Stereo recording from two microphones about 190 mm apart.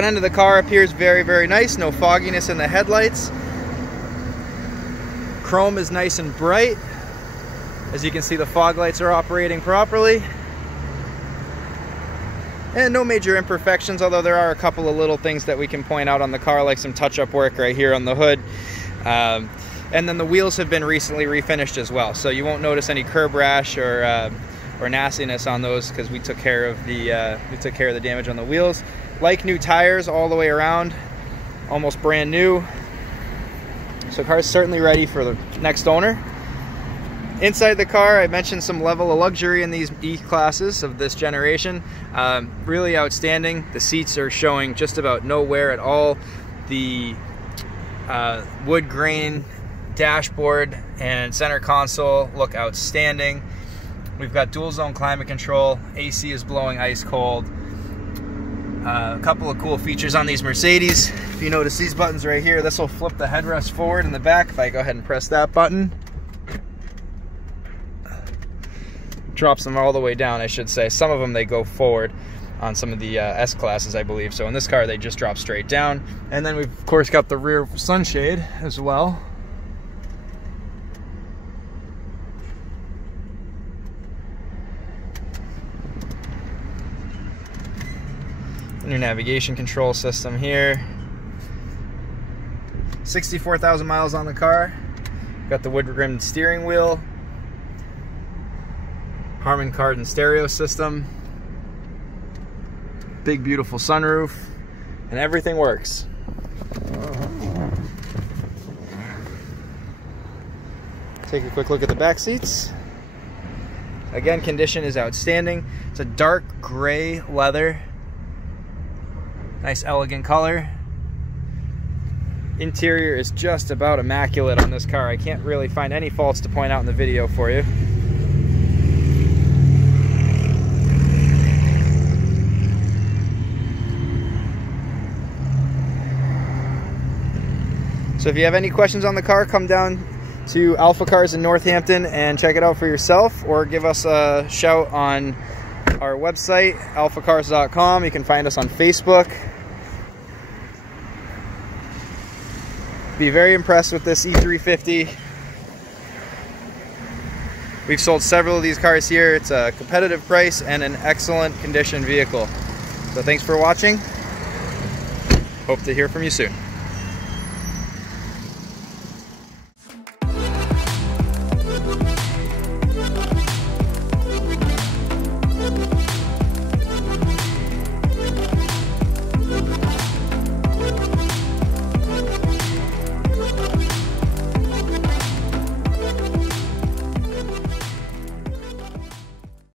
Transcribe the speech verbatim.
The end of the car appears very, very nice. No fogginess in the headlights. Chrome is nice and bright. As you can see, the fog lights are operating properly. And no major imperfections, although there are a couple of little things that we can point out on the car, like some touch-up work right here on the hood. Um, and then the wheels have been recently refinished as well, so you won't notice any curb rash or uh, or nastiness on those because we took care of the uh, we took care of the damage on the wheels. Like new tires all the way around, almost brand new. So the car's certainly ready for the next owner. Inside the car, I mentioned some level of luxury in these E-classes of this generation. Um, really outstanding. The seats are showing just about no wear at all. The uh, wood grain dashboard and center console look outstanding. We've got dual zone climate control. A C is blowing ice cold. Uh, a couple of cool features on these Mercedes. If you notice these buttons right here, this will flip the headrest forward in the back. If I go ahead and press that button, drops them all the way down, I should say. Some of them they go forward on some of the uh, S classes, I believe. So in this car they just drop straight down. And then we've of course got the rear sunshade as well. New navigation control system here. sixty-four thousand miles on the car. Got the wood rimmed steering wheel. Harman Kardon stereo system, big beautiful sunroof, and everything works. Take a quick look at the back seats. Again, condition is outstanding. It's a dark gray leather, nice elegant color. Interior is just about immaculate on this car. I can't really find any faults to point out in the video for you. So if you have any questions on the car, come down to Alpha Cars in Northampton and check it out for yourself, or give us a shout on our website, alpha cars dot com. You can find us on Facebook. Be very impressed with this E three fifty. We've sold several of these cars here. It's a competitive price and an excellent condition vehicle. So thanks for watching. Hope to hear from you soon.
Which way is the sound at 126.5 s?
10° left (ahead or behind).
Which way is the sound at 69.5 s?
15° left (ahead or behind).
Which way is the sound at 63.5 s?
Centre (ahead or behind).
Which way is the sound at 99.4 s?
10° right (ahead or behind).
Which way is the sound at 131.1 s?
40° left (ahead or behind).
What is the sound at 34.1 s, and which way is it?
Speech, 15° right (ahead or behind).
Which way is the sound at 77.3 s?
20° right (ahead or behind).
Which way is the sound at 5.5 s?
5° right (ahead or behind).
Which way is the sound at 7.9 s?
5° right (ahead or behind).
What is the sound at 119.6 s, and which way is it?
Speech, 5° right (ahead or behind).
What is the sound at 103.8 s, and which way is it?
Speech, centre (ahead or behind).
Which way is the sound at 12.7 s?
5° right (ahead or behind).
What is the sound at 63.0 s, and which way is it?
Speech, 10° left (ahead or behind).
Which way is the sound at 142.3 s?
15° left (ahead or behind).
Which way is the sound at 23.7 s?
Centre (ahead or behind).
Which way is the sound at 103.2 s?
10° right (ahead or behind).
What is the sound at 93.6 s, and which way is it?
Speech, 15° right (ahead or behind).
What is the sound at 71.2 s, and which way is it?
Speech, 10° left (ahead or behind).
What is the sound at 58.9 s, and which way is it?
Speech, 10° right (ahead or behind).